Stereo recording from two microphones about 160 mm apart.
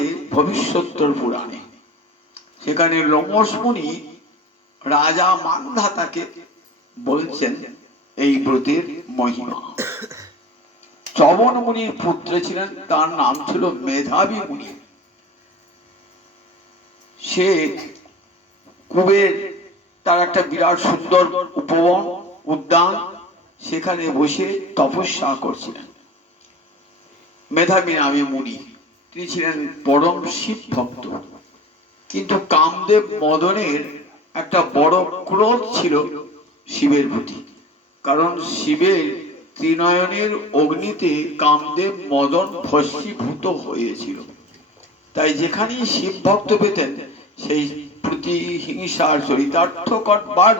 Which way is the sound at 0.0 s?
40° left (ahead or behind).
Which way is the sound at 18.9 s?
40° left (ahead or behind).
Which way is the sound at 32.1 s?
40° left (ahead or behind).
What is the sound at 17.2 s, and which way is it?
Speech, 40° left (ahead or behind).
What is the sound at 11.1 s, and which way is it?
A man's voice, 40° left (ahead or behind).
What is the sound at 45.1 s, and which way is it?
A man's voice, 40° left (ahead or behind).